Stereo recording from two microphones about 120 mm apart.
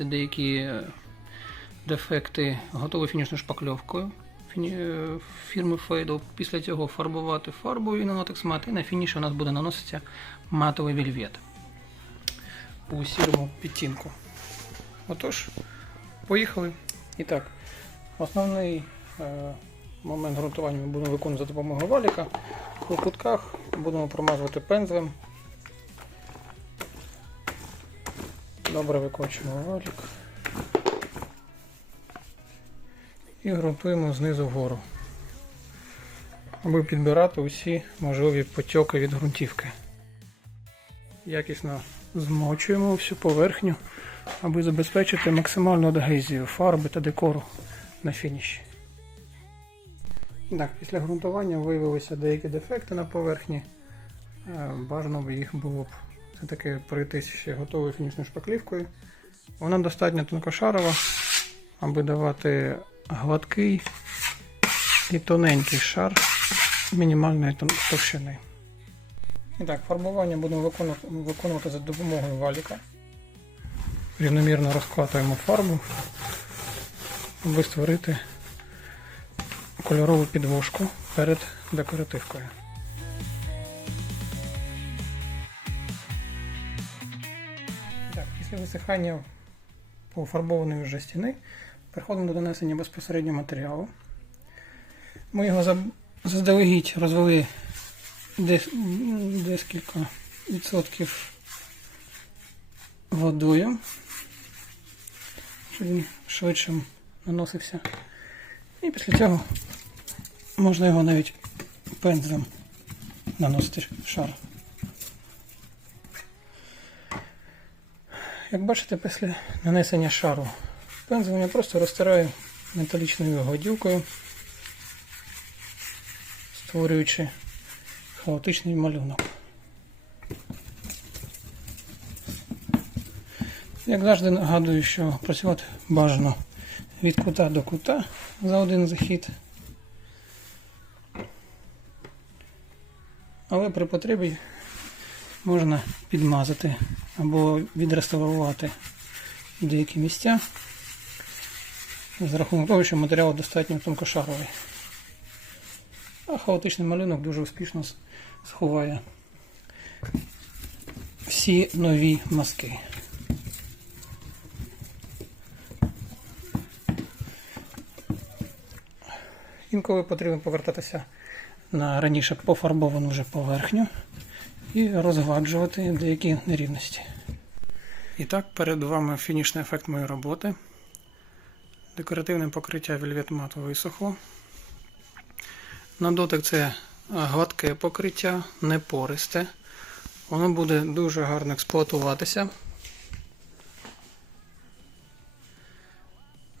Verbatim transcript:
деякі дефекти готовою фінішною шпакльовкою фірми Фейдл. Після цього фарбувати фарбою на Notex Matte, і на фініші у нас буде наноситися матовий вельвет у сірому відтінку. Отож, поїхали. І так, основний е, момент ґрунтування ми будемо виконувати за допомогою валіка. У кутках будемо промазувати пензлем. Добре викочуємо валік і ґрунтуємо знизу вгору, аби підбирати усі можливі потьоки від ґрунтівки. Якісно змочуємо всю поверхню, аби забезпечити максимальну адгезію фарби та декору на фініші. Так, після ґрунтування виявилися деякі дефекти на поверхні. Бажано б їх було б все-таки пройтись ще готовою фінішною шпаклівкою. Вона достатньо тонкошарова, аби давати гладкий і тоненький шар мінімальної товщини. І так, фарбування будемо виконувати, виконувати за допомогою валіка. Рівномірно розкладаємо фарбу, аби створити кольорову підвожку перед декоративкою. Так, після висихання пофарбованої вже стіни переходимо до нанесення безпосередньо матеріалу. Ми його заздалегідь розвели декілька відсотків водою, щоб він швидше наносився. І після цього можна його навіть пензлем наносити шар. Як бачите, після нанесення шару пензлем я просто розтираю металічною гладюкою, створюючи хаотичний малюнок. Як завжди нагадую, що працювати бажано від кута до кута за один захід. Але при потребі можна підмазати або відреставрувати деякі місця за рахунок того, що матеріал достатньо тонкошаровий. А хаотичний малюнок дуже успішно сховає всі нові мазки. Інколи потрібно повертатися на раніше пофарбовану вже поверхню і розгладжувати деякі нерівності. І так, перед вами фінішний ефект моєї роботи. Декоративне покриття Velvet Matte висохло. На дотик це гладке покриття, не пористе. Воно буде дуже гарно експлуатуватися.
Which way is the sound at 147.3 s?
85° right.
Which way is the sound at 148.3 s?
60° right (ahead or behind).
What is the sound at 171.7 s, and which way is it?
Speech, 45° right (ahead or behind).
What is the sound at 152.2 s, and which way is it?
Speech, 60° right (ahead or behind).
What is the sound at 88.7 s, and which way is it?
Speech, 25° right (ahead or behind).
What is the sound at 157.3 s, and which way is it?
Speech, 20° right (ahead or behind).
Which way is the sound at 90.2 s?
20° right (ahead or behind).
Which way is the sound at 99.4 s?
55° right (ahead or behind).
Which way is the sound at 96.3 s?
55° right (ahead or behind).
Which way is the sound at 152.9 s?
70° right (ahead or behind).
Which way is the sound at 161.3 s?
90° right.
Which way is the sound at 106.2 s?
65° right (ahead or behind).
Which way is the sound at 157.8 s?
75° right (ahead or behind).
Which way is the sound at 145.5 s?
50° right (ahead or behind).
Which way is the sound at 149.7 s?
70° right (ahead or behind).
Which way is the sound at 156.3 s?
90° right.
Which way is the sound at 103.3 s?
55° right (ahead or behind).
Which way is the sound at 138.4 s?
50° right (ahead or behind).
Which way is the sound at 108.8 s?
45° right (ahead or behind).